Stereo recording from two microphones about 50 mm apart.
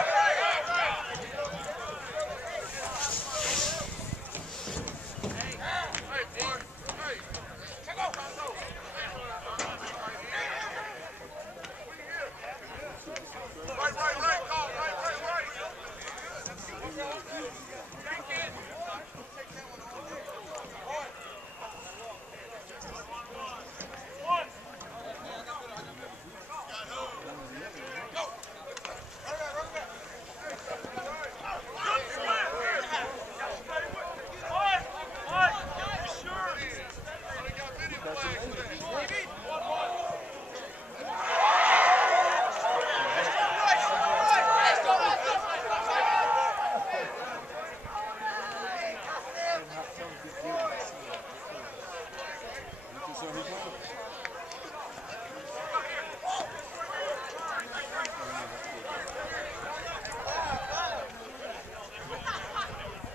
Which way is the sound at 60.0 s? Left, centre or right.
Right.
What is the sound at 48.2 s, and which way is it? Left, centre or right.
Chatter, right.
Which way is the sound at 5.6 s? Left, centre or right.
Centre.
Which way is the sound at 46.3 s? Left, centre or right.
Right.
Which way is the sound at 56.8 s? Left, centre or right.
Right.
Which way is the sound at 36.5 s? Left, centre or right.
Right.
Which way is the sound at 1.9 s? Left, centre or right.
Right.